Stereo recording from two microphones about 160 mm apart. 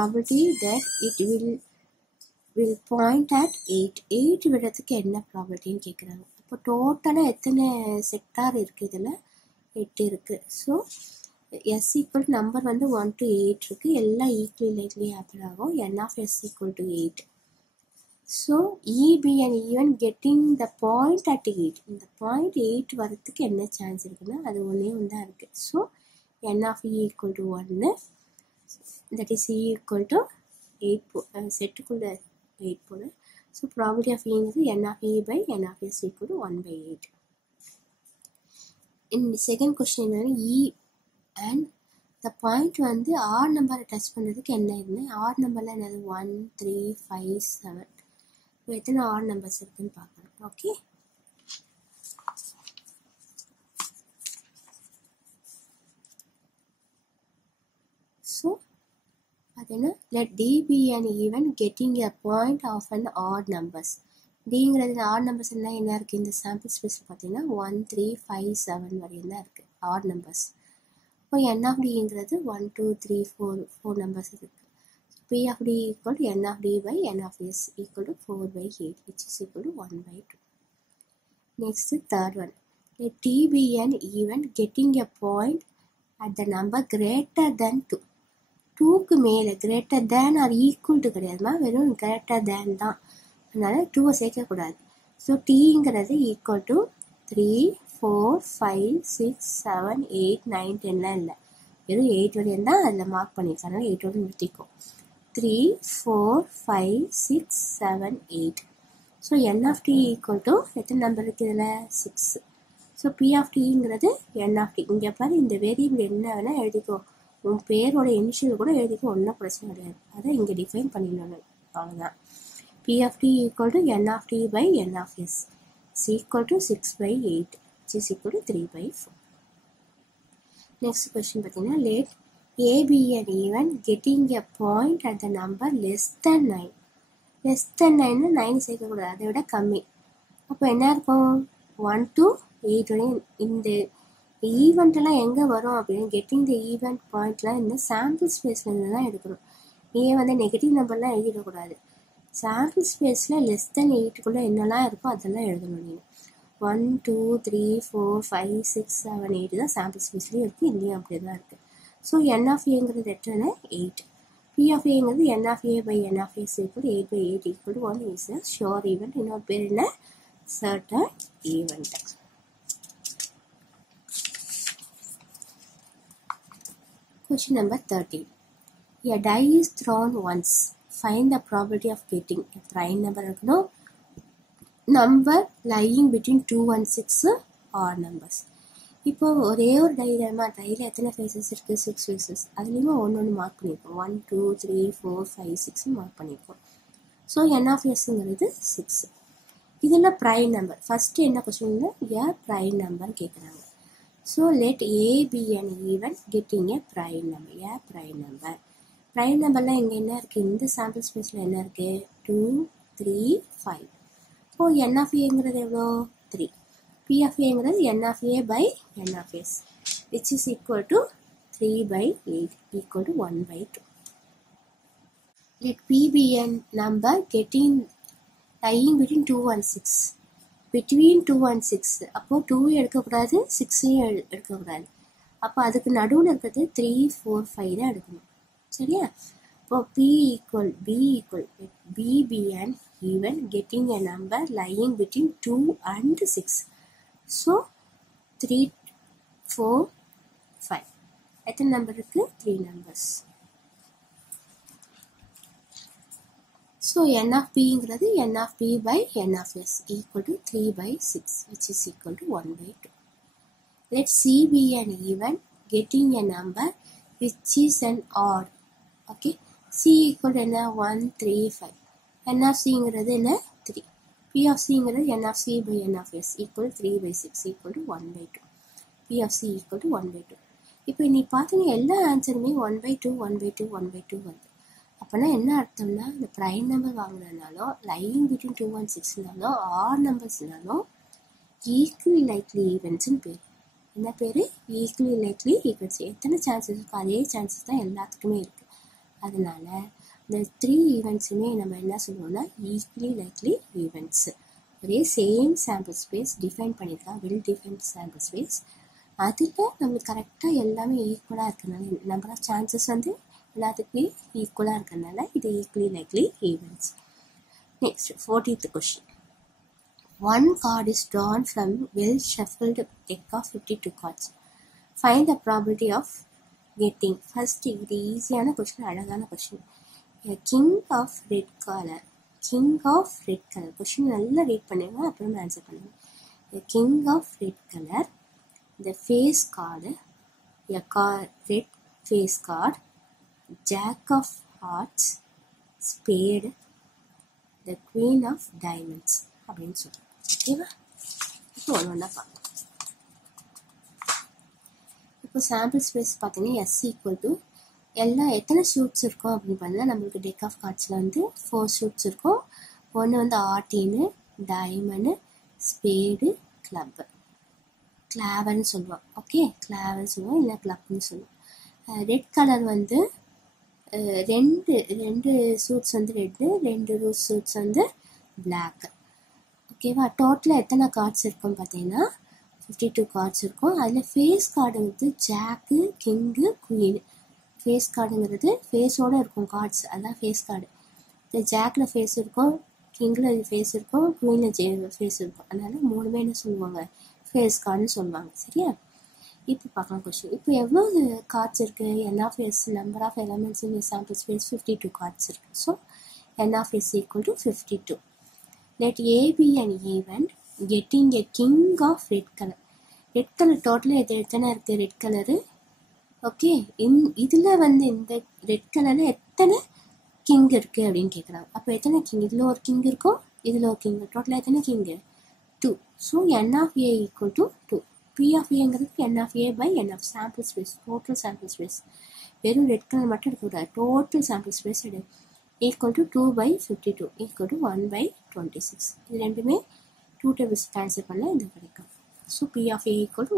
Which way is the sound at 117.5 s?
20° right (ahead or behind).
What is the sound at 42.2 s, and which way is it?
A woman's voice, 25° right (ahead or behind).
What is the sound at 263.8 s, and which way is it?
A woman's voice, 25° right (ahead or behind).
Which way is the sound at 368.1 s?
25° right (ahead or behind).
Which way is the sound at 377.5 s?
25° right (ahead or behind).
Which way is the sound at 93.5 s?
20° right (ahead or behind).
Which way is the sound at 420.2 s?
25° right (ahead or behind).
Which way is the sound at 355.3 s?
25° right (ahead or behind).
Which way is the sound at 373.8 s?
25° right (ahead or behind).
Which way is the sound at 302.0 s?
20° right (ahead or behind).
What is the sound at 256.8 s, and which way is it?
A woman's voice, 30° right (ahead or behind).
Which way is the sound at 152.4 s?
20° right (ahead or behind).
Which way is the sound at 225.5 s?
20° right (ahead or behind).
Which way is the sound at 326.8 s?
20° right (ahead or behind).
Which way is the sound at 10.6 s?
30° right (ahead or behind).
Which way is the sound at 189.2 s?
30° right (ahead or behind).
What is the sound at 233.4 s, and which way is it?
A woman's voice, 20° right (ahead or behind).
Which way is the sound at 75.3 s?
20° right (ahead or behind).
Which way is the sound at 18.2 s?
25° right (ahead or behind).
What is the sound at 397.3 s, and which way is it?
A woman's voice, 20° right (ahead or behind).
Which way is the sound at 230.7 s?
15° right (ahead or behind).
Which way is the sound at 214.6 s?
25° right (ahead or behind).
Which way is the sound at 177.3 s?
25° right (ahead or behind).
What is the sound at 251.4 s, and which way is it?
A woman's voice, 20° right (ahead or behind).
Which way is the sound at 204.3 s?
25° right (ahead or behind).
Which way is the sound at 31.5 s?
25° right (ahead or behind).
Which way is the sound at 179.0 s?
20° right (ahead or behind).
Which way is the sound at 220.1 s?
20° right (ahead or behind).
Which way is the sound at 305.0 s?
20° right (ahead or behind).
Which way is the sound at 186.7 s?
25° right (ahead or behind).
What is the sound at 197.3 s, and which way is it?
A woman's voice, 25° right (ahead or behind).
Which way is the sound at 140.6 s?
15° right (ahead or behind).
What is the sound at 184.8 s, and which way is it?
A woman's voice, 25° right (ahead or behind).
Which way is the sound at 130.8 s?
20° right (ahead or behind).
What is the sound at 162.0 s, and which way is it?
A woman's voice, 20° right (ahead or behind).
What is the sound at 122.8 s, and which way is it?
Speech, 10° right (ahead or behind).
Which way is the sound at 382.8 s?
25° right (ahead or behind).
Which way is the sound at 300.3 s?
20° right (ahead or behind).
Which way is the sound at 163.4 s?
20° right (ahead or behind).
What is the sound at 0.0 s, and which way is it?
Speech, 20° right (ahead or behind).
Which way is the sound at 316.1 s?
10° right (ahead or behind).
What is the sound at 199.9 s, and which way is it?
A woman's voice, 20° right (ahead or behind).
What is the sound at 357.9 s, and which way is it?
Speech, 25° right (ahead or behind).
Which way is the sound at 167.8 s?
15° right (ahead or behind).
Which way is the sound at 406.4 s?
25° right (ahead or behind).